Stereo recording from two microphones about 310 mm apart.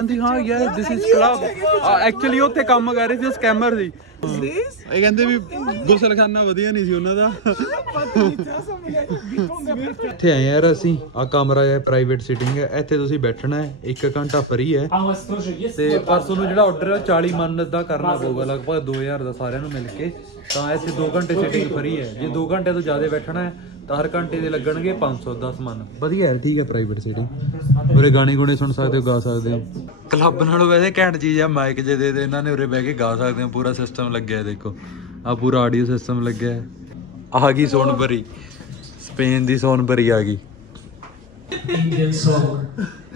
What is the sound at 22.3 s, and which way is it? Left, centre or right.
A man's voice, centre.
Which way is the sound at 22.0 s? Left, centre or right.
Left.